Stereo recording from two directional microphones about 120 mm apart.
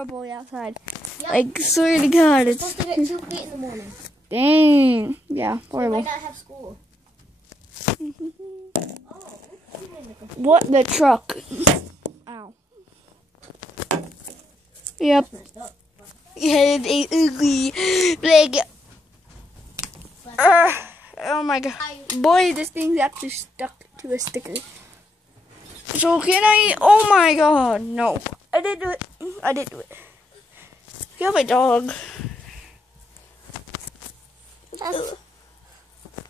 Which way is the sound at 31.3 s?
5° left (ahead or behind).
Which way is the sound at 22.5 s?
15° right (ahead or behind).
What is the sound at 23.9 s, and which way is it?
Speech, 25° right (ahead or behind).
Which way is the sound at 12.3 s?
35° right (ahead or behind).